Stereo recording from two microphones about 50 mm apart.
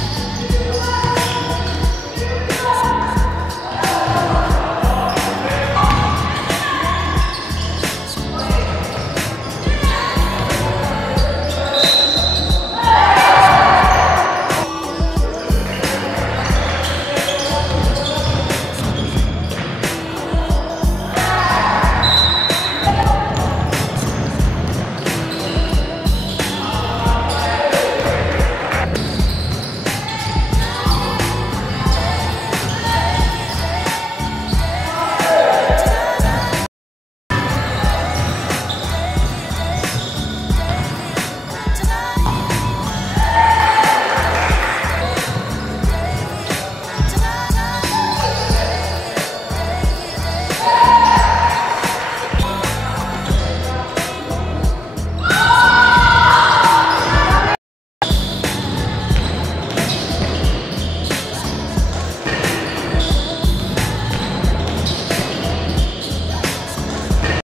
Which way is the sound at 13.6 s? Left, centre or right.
Centre.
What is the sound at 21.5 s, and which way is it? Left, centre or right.
Basketball bounce, right.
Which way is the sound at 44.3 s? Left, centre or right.
Centre.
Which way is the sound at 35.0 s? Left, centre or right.
Centre.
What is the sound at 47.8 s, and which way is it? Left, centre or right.
Music, centre.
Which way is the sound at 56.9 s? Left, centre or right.
Centre.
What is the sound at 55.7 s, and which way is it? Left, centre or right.
Music, centre.